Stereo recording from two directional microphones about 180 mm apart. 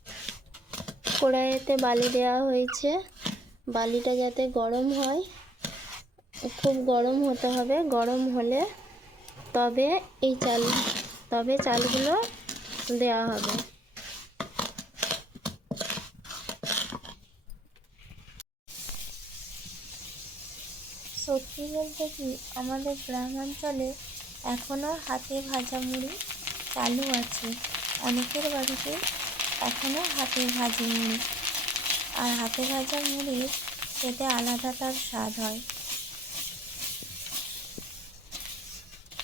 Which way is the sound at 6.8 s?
25° right (ahead or behind).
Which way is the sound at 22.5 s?
10° right (ahead or behind).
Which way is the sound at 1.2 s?
10° right (ahead or behind).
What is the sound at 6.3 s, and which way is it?
Speech, 5° right (ahead or behind).